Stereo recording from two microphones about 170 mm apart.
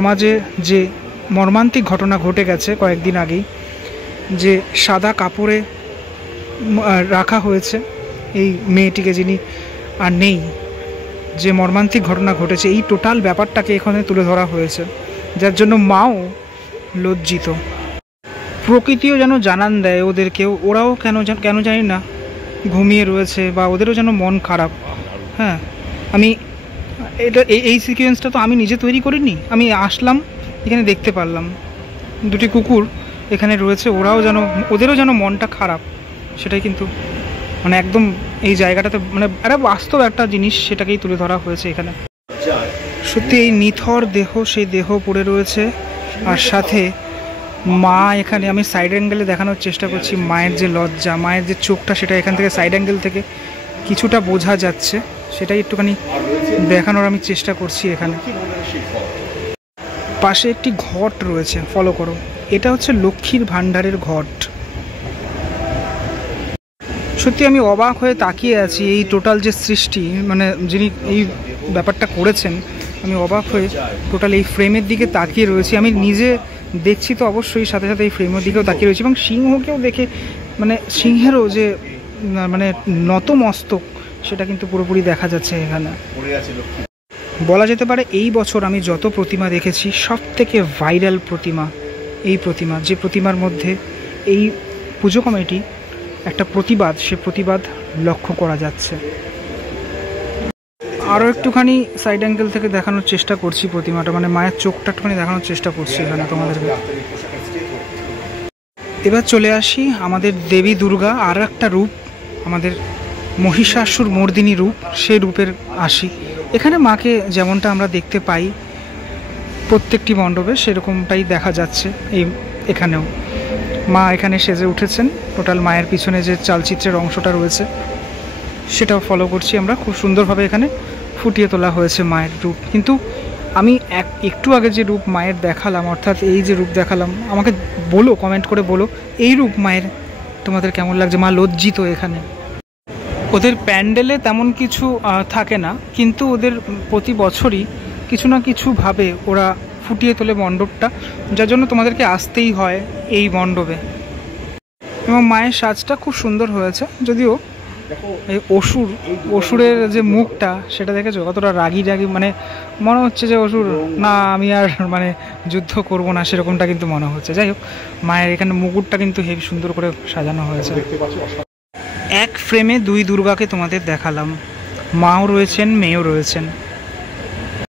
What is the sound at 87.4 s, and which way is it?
Speech, centre (ahead or behind).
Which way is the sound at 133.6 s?
Centre (ahead or behind).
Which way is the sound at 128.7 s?
20° left (ahead or behind).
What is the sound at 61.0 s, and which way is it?
Speech, 10° left (ahead or behind).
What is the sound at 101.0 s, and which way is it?
Speech, centre (ahead or behind).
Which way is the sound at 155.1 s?
5° left (ahead or behind).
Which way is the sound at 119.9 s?
10° left (ahead or behind).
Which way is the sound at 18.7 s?
Centre (ahead or behind).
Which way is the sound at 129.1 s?
5° left (ahead or behind).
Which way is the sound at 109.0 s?
Centre (ahead or behind).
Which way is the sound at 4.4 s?
Centre (ahead or behind).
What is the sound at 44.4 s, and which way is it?
Speech, centre (ahead or behind).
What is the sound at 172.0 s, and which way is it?
Speech, centre (ahead or behind).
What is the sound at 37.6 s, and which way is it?
A man's voice, centre (ahead or behind).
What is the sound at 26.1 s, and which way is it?
A man's voice, centre (ahead or behind).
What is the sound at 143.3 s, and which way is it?
Speech, centre (ahead or behind).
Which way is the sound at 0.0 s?
5° right (ahead or behind).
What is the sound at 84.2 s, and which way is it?
Speech, 10° right (ahead or behind).